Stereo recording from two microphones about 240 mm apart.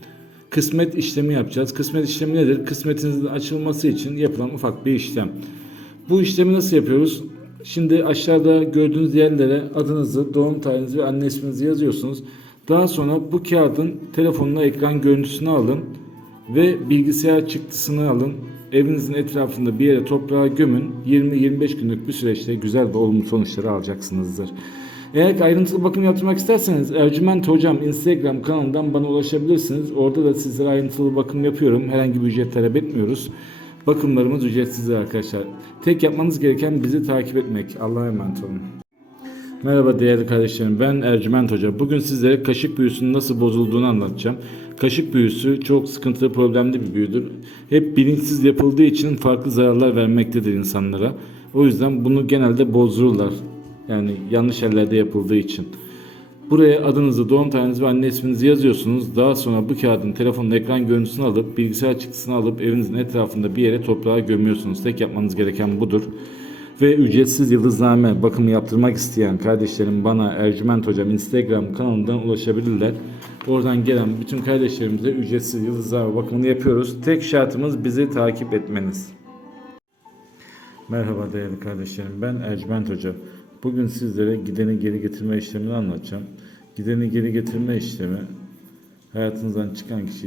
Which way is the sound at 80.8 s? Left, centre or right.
Centre.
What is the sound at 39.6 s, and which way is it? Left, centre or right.
Speech, centre.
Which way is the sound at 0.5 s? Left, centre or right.
Right.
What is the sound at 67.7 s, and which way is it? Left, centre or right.
A man's voice, centre.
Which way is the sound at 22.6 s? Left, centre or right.
Centre.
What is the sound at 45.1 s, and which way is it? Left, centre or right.
A man's voice, right.